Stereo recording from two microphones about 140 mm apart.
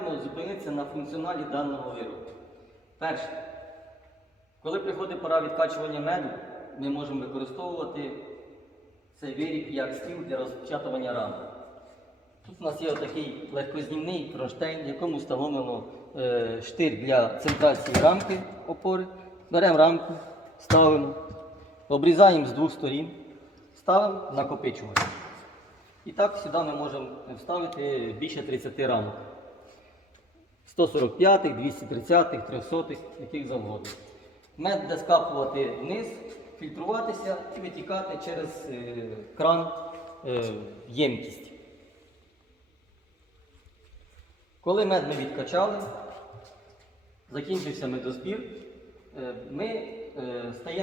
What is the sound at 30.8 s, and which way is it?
A man's voice, 85° left.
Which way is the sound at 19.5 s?
45° left (ahead or behind).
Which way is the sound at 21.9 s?
50° left (ahead or behind).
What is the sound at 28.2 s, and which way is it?
A man's voice, 85° left.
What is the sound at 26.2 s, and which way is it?
A man's voice, 25° left (ahead or behind).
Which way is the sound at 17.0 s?
25° left (ahead or behind).